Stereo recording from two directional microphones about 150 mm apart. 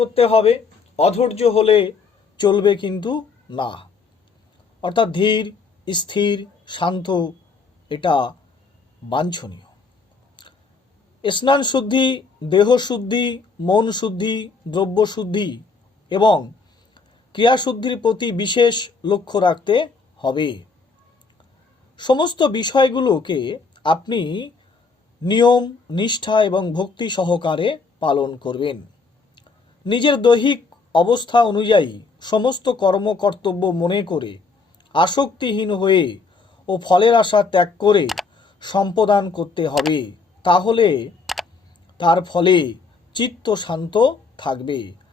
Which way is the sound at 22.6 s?
30° left (ahead or behind).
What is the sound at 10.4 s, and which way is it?
Biting, 30° left (ahead or behind).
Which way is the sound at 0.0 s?
40° left (ahead or behind).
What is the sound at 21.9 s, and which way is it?
Speech, 30° left (ahead or behind).